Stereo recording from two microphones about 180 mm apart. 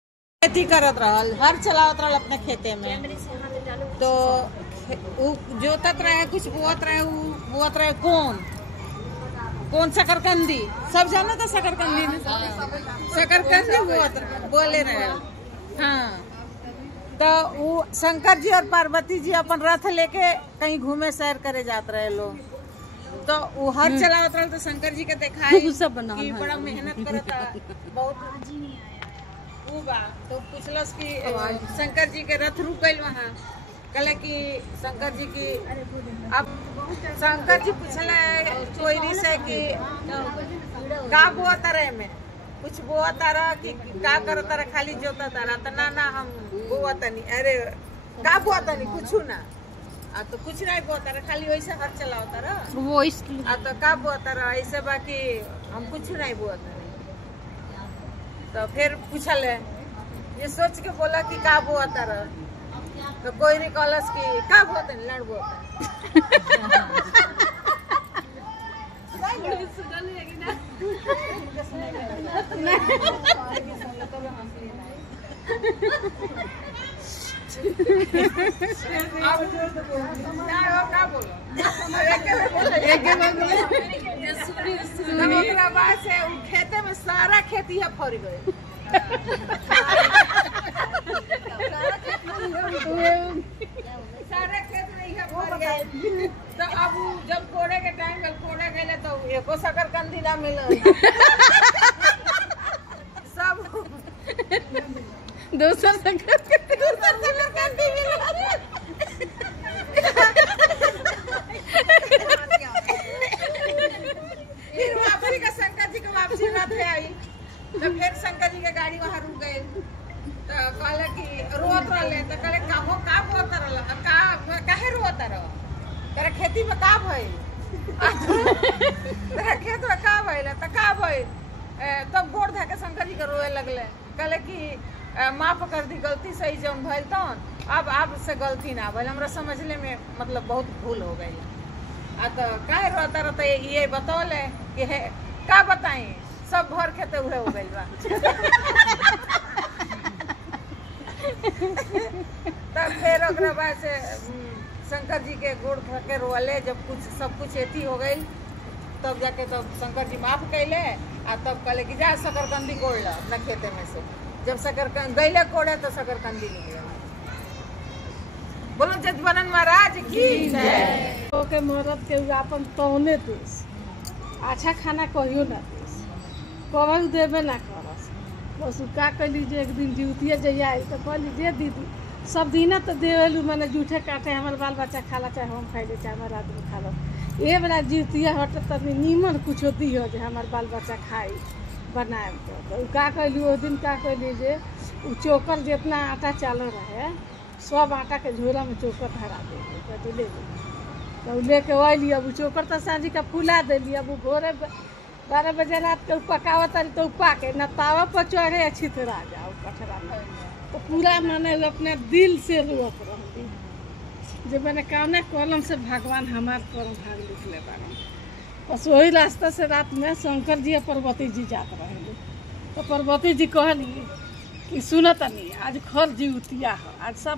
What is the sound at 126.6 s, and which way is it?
Speech, 20° left (ahead or behind).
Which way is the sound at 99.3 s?
Centre (ahead or behind).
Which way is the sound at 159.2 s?
35° left (ahead or behind).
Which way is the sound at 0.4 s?
40° left (ahead or behind).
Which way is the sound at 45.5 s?
Centre (ahead or behind).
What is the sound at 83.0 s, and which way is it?
A woman's voice, 60° left (ahead or behind).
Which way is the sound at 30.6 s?
40° left (ahead or behind).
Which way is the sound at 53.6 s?
20° left (ahead or behind).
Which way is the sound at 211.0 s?
40° left (ahead or behind).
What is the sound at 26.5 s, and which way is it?
A woman's voice, 70° left (ahead or behind).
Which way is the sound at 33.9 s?
35° left (ahead or behind).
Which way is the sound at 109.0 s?
45° left (ahead or behind).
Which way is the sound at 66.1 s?
70° left (ahead or behind).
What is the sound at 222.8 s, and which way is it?
Speech, 25° left (ahead or behind).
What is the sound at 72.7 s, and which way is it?
Speech, 35° right (ahead or behind).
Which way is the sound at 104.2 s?
60° left (ahead or behind).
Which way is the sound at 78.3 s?
75° left (ahead or behind).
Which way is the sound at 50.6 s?
40° left (ahead or behind).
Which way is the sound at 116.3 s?
50° left (ahead or behind).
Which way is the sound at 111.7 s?
45° left (ahead or behind).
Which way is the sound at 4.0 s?
40° left (ahead or behind).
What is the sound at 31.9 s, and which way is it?
A woman's voice, 65° left (ahead or behind).